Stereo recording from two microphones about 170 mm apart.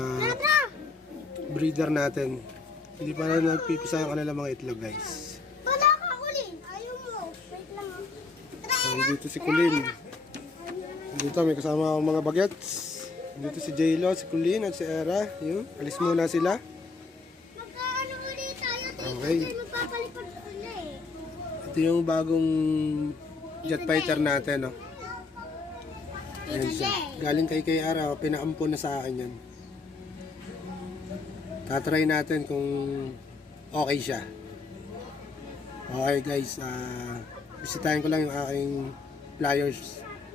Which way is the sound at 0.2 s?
20° right (ahead or behind).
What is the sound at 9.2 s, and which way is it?
A child's voice, 5° right (ahead or behind).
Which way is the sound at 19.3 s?
5° right (ahead or behind).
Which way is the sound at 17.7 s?
65° right (ahead or behind).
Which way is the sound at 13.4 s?
5° right (ahead or behind).